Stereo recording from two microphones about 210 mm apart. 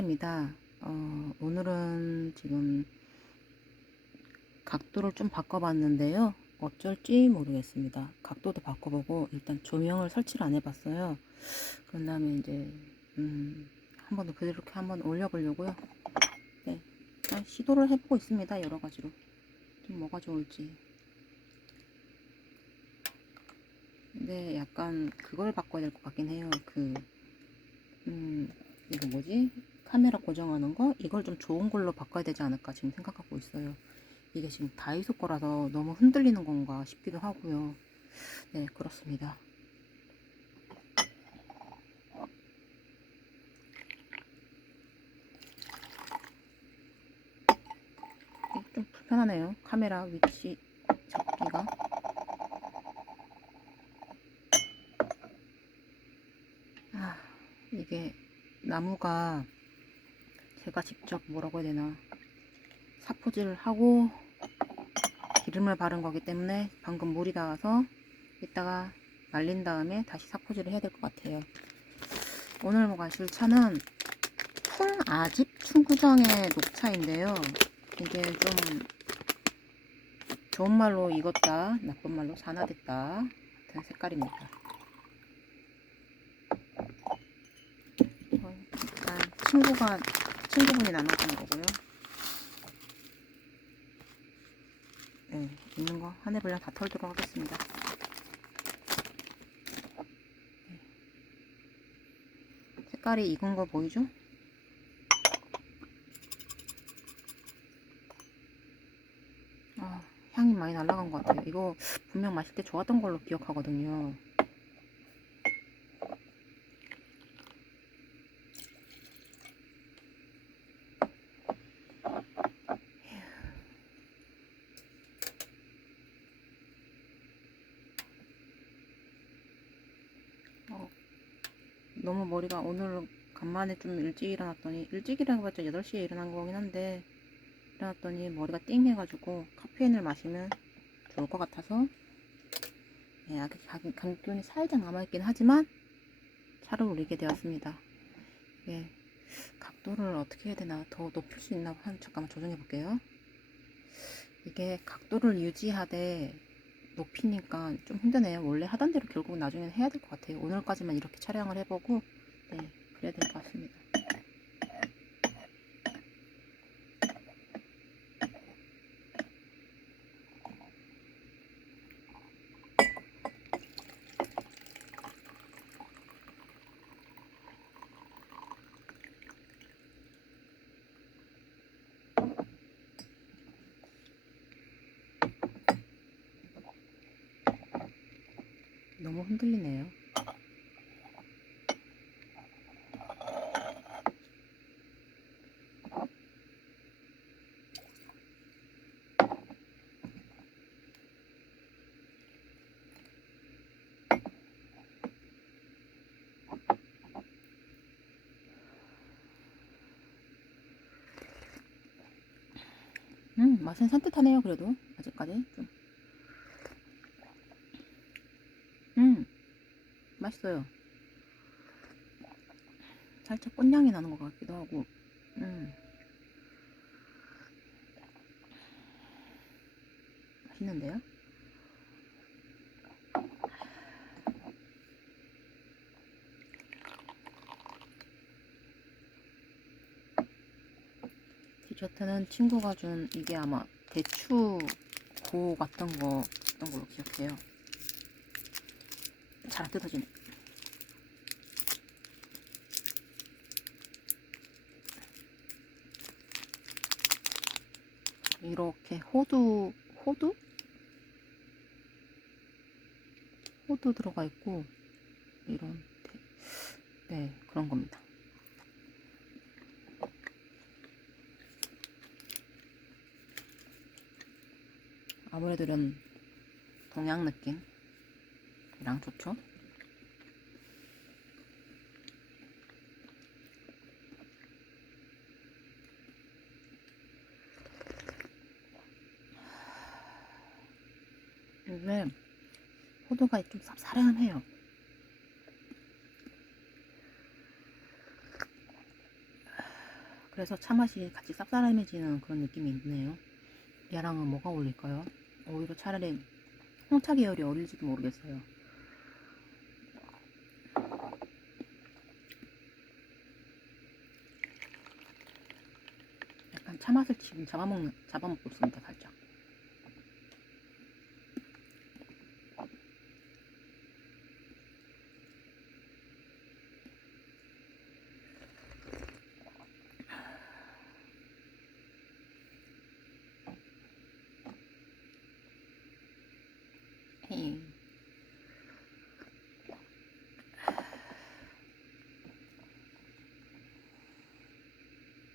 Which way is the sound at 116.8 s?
5° left (ahead or behind).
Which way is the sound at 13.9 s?
Centre (ahead or behind).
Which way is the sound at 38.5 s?
10° left (ahead or behind).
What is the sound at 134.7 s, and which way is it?
Speech, 5° left (ahead or behind).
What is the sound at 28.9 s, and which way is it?
Speech, 45° left (ahead or behind).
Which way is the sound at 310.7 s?
Centre (ahead or behind).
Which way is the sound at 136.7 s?
5° left (ahead or behind).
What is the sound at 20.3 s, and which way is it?
Speech, 20° right (ahead or behind).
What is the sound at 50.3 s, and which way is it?
Chopping, 10° left (ahead or behind).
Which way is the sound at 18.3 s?
Centre (ahead or behind).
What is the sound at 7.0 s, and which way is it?
Speech, 40° left (ahead or behind).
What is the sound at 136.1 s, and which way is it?
Speech, 10° right (ahead or behind).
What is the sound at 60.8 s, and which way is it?
Speech, 5° left (ahead or behind).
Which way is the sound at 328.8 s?
5° left (ahead or behind).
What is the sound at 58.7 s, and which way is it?
Speech, centre (ahead or behind).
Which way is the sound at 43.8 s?
5° left (ahead or behind).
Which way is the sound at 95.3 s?
10° left (ahead or behind).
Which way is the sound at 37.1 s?
5° right (ahead or behind).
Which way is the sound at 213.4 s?
10° left (ahead or behind).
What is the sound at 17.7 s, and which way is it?
Speech, 15° left (ahead or behind).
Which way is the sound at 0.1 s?
5° right (ahead or behind).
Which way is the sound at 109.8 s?
Centre (ahead or behind).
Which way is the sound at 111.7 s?
10° left (ahead or behind).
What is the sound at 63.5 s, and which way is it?
Speech, 10° right (ahead or behind).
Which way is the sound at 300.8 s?
10° left (ahead or behind).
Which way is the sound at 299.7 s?
5° right (ahead or behind).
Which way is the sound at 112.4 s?
10° left (ahead or behind).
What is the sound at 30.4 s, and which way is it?
Speech, 25° left (ahead or behind).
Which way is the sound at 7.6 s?
40° left (ahead or behind).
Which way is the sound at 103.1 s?
20° left (ahead or behind).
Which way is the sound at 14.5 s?
Centre (ahead or behind).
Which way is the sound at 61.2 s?
10° right (ahead or behind).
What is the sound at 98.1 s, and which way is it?
Crumpling, 15° left (ahead or behind).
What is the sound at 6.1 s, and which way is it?
Speech, 15° left (ahead or behind).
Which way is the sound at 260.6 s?
20° left (ahead or behind).